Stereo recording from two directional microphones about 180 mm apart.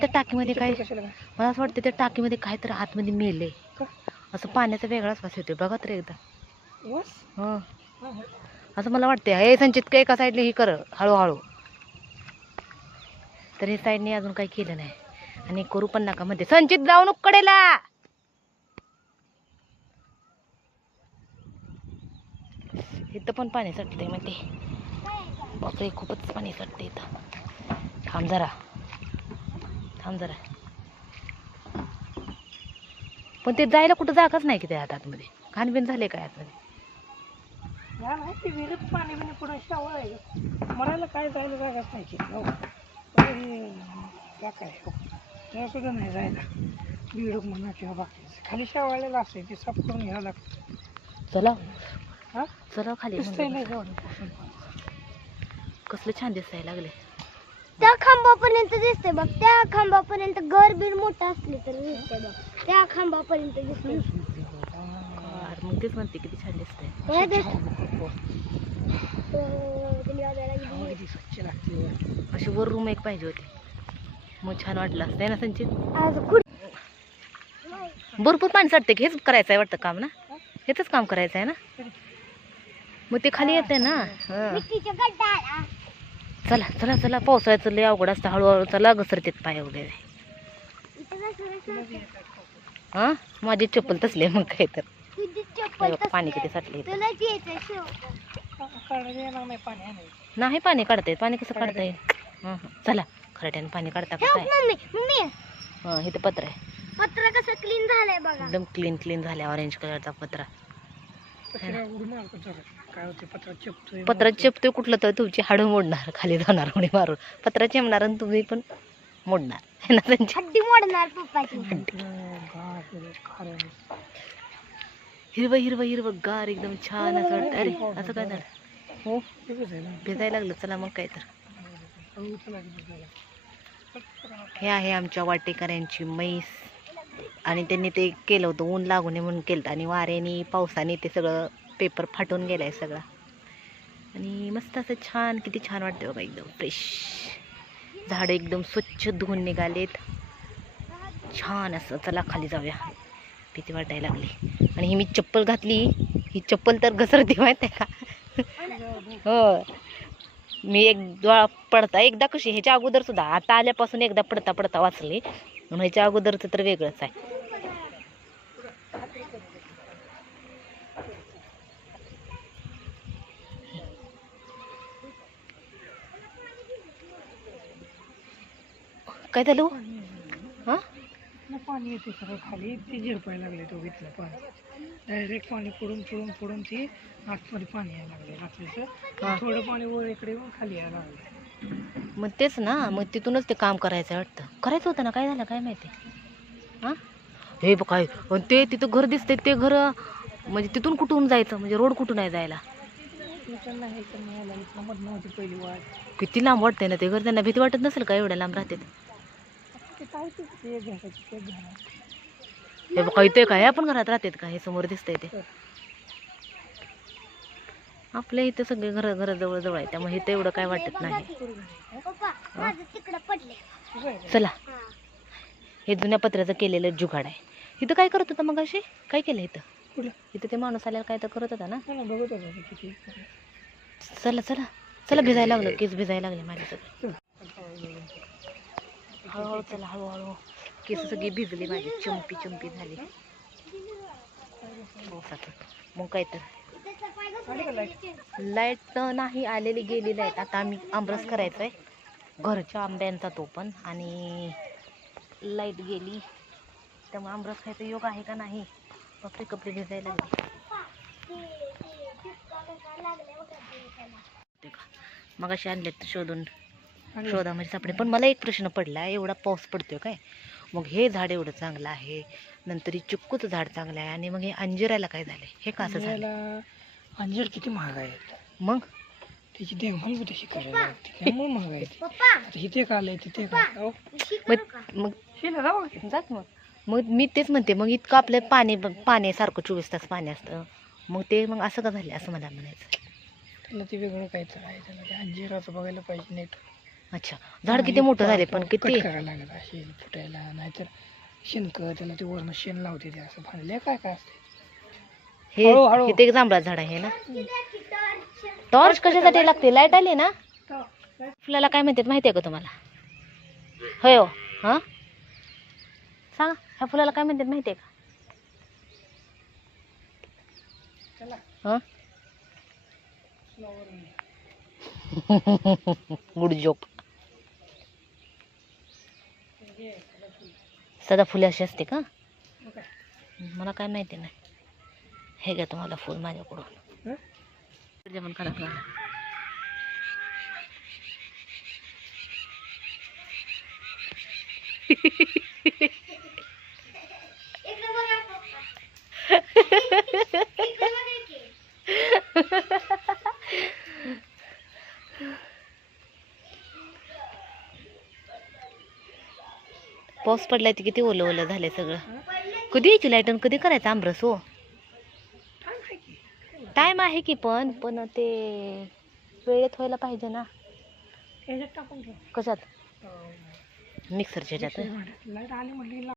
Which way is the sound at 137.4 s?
5° right (ahead or behind).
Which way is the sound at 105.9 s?
20° left (ahead or behind).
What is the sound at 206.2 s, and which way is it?
Speech, 5° right (ahead or behind).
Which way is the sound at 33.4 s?
10° left (ahead or behind).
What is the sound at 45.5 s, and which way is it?
Speech, 35° left (ahead or behind).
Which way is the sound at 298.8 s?
45° left (ahead or behind).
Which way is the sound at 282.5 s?
40° left (ahead or behind).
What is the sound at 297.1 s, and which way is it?
A woman's voice, 15° left (ahead or behind).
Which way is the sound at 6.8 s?
50° right (ahead or behind).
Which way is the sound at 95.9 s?
Centre (ahead or behind).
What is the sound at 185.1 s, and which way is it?
Speech, 55° left (ahead or behind).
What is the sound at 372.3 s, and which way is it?
Speech, 15° left (ahead or behind).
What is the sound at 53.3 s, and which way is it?
Speech, 10° right (ahead or behind).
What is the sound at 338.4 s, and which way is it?
Speech, 10° right (ahead or behind).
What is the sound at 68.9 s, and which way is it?
Speech, 30° right (ahead or behind).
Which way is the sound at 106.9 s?
70° right (ahead or behind).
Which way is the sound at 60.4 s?
15° right (ahead or behind).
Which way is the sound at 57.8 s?
5° right (ahead or behind).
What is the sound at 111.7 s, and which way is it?
Speech, 65° right (ahead or behind).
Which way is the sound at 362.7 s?
5° right (ahead or behind).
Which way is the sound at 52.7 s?
15° left (ahead or behind).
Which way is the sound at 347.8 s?
40° left (ahead or behind).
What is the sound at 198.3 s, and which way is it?
Speech, 10° right (ahead or behind).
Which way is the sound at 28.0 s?
5° left (ahead or behind).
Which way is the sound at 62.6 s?
35° right (ahead or behind).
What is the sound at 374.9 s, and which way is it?
Speech, 50° left (ahead or behind).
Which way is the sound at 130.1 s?
10° right (ahead or behind).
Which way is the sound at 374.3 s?
10° left (ahead or behind).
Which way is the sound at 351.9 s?
5° right (ahead or behind).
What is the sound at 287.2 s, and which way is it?
A woman's voice, 20° left (ahead or behind).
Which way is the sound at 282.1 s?
10° left (ahead or behind).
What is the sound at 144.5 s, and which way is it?
Speech, 10° right (ahead or behind).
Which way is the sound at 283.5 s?
10° left (ahead or behind).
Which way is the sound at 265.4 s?
Centre (ahead or behind).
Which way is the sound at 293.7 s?
35° left (ahead or behind).